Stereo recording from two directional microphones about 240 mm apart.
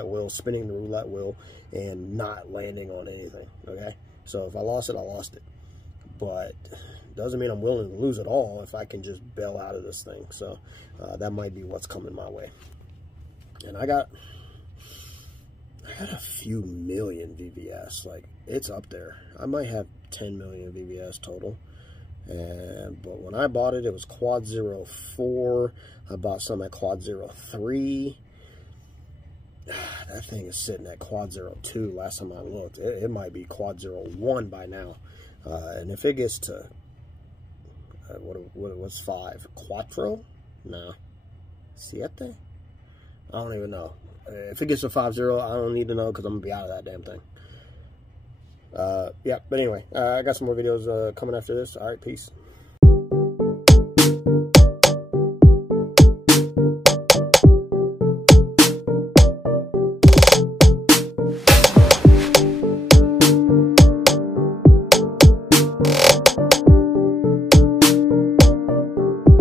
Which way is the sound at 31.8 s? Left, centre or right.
Right.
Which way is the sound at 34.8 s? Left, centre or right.
Centre.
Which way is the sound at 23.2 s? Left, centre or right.
Centre.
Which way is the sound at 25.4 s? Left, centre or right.
Centre.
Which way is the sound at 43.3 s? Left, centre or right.
Centre.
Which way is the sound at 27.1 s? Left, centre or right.
Centre.